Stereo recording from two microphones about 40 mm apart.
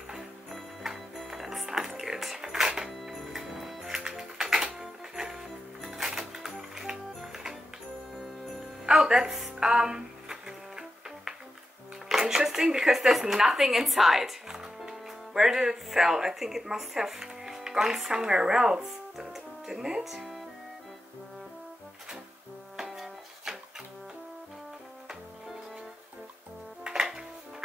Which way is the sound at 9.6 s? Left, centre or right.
Centre.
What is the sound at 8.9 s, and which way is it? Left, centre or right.
Speech, centre.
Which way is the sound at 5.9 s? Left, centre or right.
Centre.